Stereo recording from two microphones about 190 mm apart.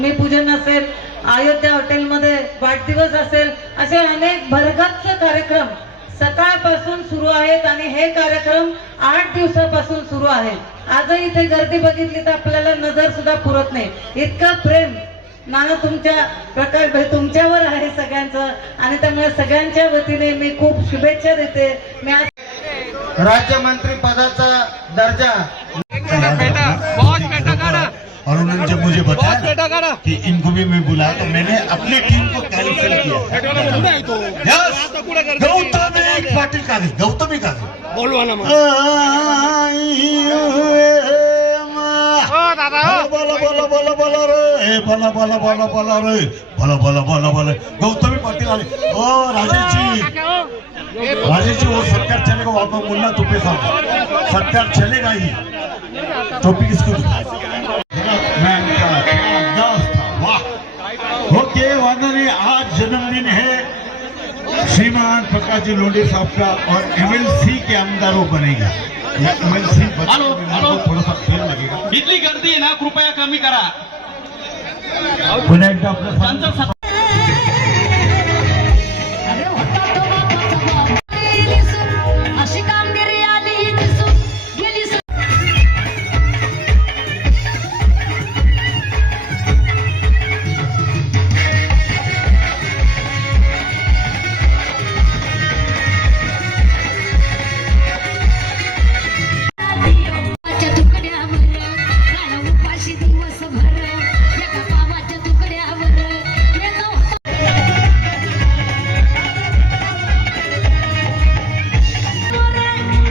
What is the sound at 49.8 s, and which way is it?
A man's voice, 20° right (ahead or behind).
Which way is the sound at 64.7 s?
40° left (ahead or behind).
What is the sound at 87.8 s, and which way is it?
Music, 50° left (ahead or behind).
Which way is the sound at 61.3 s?
40° left (ahead or behind).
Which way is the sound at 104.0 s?
55° left (ahead or behind).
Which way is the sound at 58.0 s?
40° left (ahead or behind).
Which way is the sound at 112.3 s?
60° left (ahead or behind).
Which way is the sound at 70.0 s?
40° left (ahead or behind).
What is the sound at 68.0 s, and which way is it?
A man's voice, 40° left (ahead or behind).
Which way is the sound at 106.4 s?
55° left (ahead or behind).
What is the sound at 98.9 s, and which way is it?
Music, 50° left (ahead or behind).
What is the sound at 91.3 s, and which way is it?
Music, 45° left (ahead or behind).